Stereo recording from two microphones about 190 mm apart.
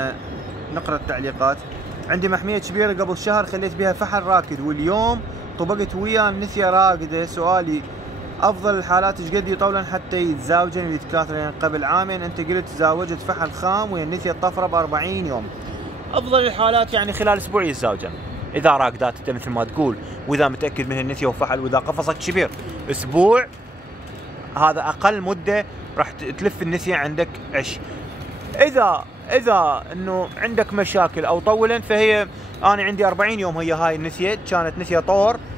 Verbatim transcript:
نقرأ التعليقات. عندي محمية كبيرة قبل شهر خليت بها فحل راكد، واليوم طبقت وياه نثية راقدة. سؤالي أفضل الحالات ايش قد يطولن حتى يتزاوجن ويتكاثرن؟ يعني قبل عامين أنت قلت تزاوجت فحل خام ويا النثية الطفرة بأربعين يوم. أفضل الحالات يعني خلال أسبوع يتزاوجن إذا راقدات أنت مثل ما تقول، وإذا متأكد من النثية وفحل، وإذا قفصك كبير أسبوع هذا أقل مدة راح تلف النثية عندك عش. إذا إذا إنه عندك مشاكل أو طولن فهي أنا عندي أربعين يوم، هي هاي النثية كانت نثية طور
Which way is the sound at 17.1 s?
10° right (ahead or behind).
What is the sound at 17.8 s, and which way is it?
Speech, 5° right (ahead or behind).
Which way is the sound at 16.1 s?
30° right (ahead or behind).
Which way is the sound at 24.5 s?
10° right (ahead or behind).